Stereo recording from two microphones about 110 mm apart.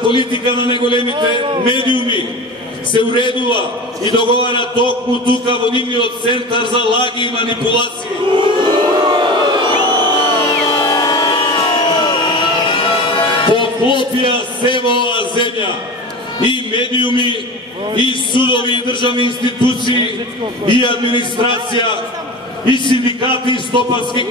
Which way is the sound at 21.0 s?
45° right (ahead or behind).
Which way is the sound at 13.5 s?
50° left (ahead or behind).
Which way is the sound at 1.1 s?
45° right (ahead or behind).